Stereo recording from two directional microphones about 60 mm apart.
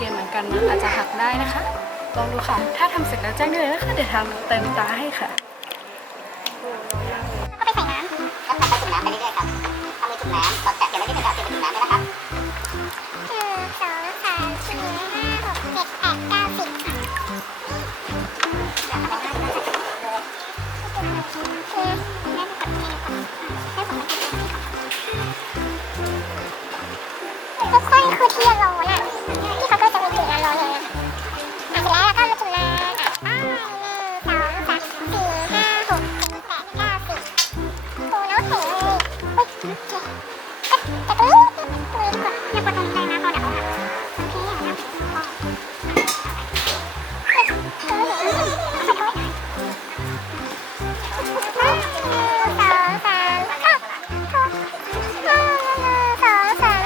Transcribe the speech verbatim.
เรียนเหมือนกันมันอาจจะหักได้นะคะลองดูค่ะถ้าทำเสร็จแล้วแจ้งได้เลยนะคะเดี๋ยวทำเติมตาให้ค่ะก็ไปใส่น้ำแล้วค่อยๆจุ่มน้ำไปเรื่อยๆครับเอามือจุ่มน้ำเราแตะเดี๋ยวเราได้เป็นแบบเดี๋ยวไปจุ่มน้ำได้นะครับหนึ่งสองสามสี่ห้าหกเจ็ดแปดเก้าสิบค่ะแล้วก็ไปให้เราใส่เลยคือแม่กดนี่ก่อนแม่ผมมันจะเป็นนี่ค่ะทุกคนคือที่ร้อนอ่ะที่เขาก็จะมีจุ่มน้ำร้อนเลยอ่ะเสร็จแล้วเราก็มาจุ่มน้ำอ่ะป้ายหนึ่งสองสามสี่ห้าหกเจ็ดแปดเก้าสิบโอ้น้องแข็งเลยอุ้ยแต่ตรงนี้ตรงนี้ก่อนอย่ากดตรงใจนะพอเดี๋ยวค่ะโอเคอย่างนั้นพอเออเออขอโทษหนึ่งสองสาม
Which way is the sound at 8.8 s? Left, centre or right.
Centre.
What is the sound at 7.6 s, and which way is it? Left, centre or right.
Music, centre.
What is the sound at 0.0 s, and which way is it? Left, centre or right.
Speech, centre.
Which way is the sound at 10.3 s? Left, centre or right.
Centre.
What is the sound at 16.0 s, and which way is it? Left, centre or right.
Music, left.